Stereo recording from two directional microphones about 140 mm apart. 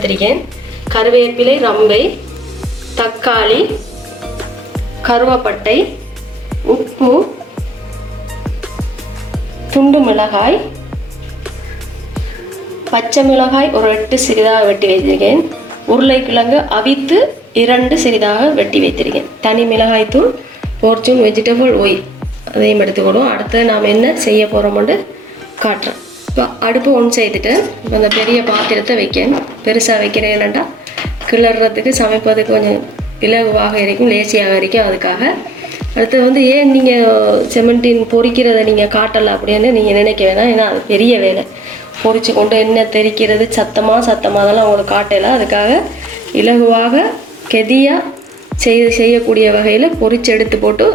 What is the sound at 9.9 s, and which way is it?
Speech, 55° right (ahead or behind).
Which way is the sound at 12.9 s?
55° right (ahead or behind).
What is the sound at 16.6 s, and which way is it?
A woman's voice, 55° right (ahead or behind).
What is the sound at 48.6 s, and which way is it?
A woman's voice, 90° right.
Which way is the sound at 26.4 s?
80° right.